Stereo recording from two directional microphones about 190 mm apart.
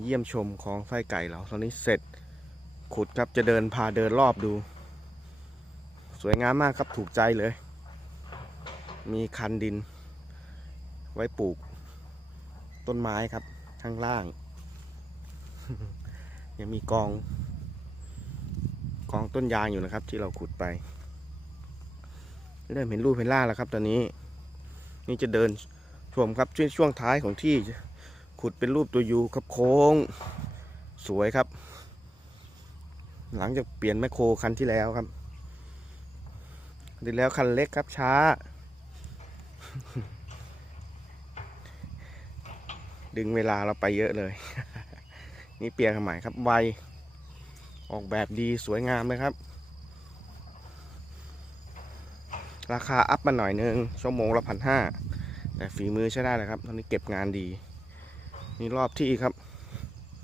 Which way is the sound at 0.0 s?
5° right (ahead or behind).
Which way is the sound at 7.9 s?
25° left (ahead or behind).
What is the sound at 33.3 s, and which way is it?
Speech, 15° right (ahead or behind).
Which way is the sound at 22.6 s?
5° left (ahead or behind).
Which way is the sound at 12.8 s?
15° right (ahead or behind).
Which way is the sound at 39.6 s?
Centre (ahead or behind).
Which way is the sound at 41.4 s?
35° left (ahead or behind).